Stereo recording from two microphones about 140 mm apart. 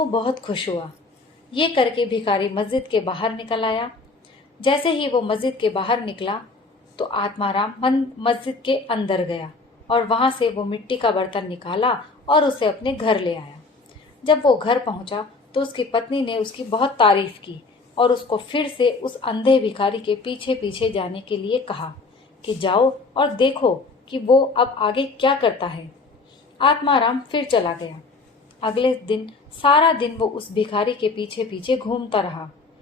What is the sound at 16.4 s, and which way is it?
A woman's voice, 35° left (ahead or behind).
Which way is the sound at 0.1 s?
35° left (ahead or behind).